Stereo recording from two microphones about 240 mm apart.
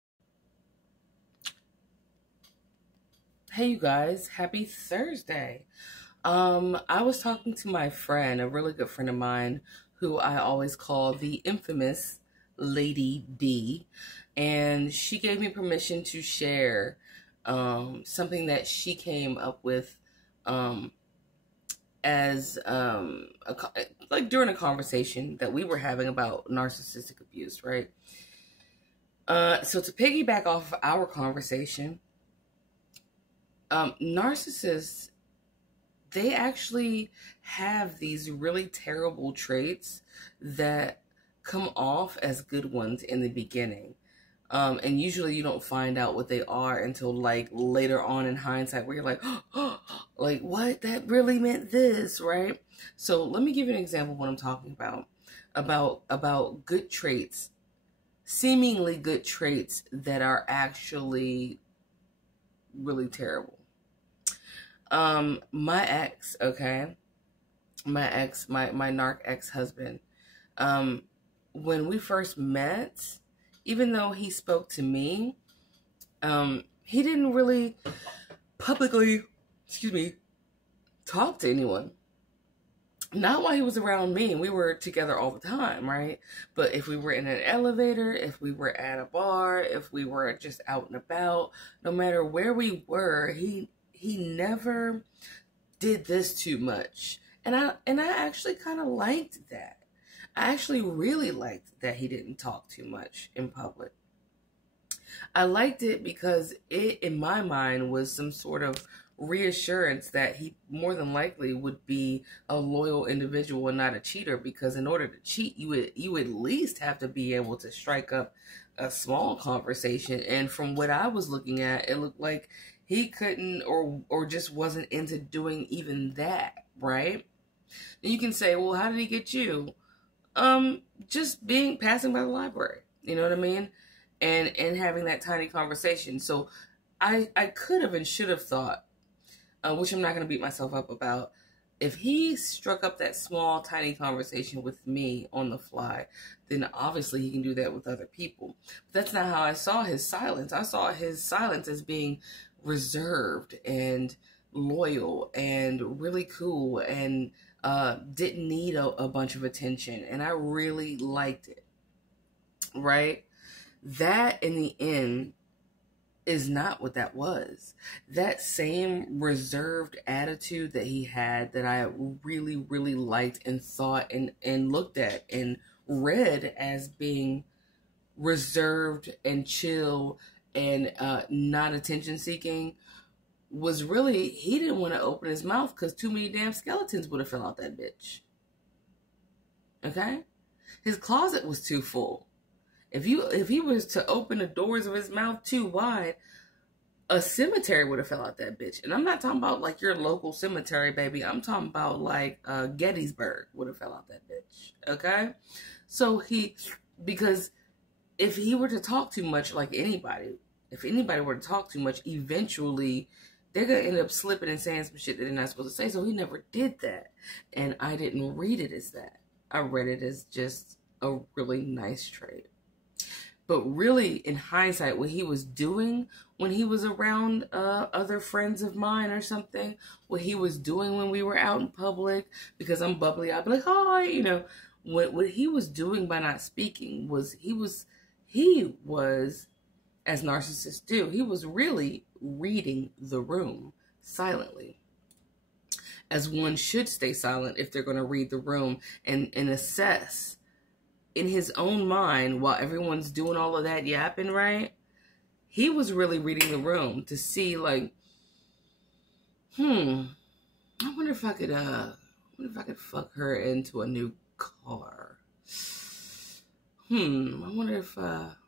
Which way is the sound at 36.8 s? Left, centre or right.
Left.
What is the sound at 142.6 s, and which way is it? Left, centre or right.
Speech, centre.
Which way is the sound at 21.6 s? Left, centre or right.
Left.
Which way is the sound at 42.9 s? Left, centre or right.
Left.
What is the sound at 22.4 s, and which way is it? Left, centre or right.
Speech, centre.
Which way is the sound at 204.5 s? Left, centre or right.
Centre.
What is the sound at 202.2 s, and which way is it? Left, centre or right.
Speech, centre.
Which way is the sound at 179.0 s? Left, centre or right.
Centre.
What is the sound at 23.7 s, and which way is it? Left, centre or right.
Speech, left.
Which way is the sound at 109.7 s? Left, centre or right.
Centre.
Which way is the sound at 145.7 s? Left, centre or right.
Left.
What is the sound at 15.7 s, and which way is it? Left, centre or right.
Speech, left.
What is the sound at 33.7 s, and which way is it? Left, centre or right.
Speech, centre.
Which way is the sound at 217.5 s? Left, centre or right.
Centre.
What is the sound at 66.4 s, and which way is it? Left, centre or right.
Speech, left.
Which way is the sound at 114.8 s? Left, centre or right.
Centre.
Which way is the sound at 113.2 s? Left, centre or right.
Centre.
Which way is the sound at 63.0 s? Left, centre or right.
Centre.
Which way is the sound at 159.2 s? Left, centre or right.
Left.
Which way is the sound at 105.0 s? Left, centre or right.
Left.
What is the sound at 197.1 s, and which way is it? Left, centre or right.
Speech, centre.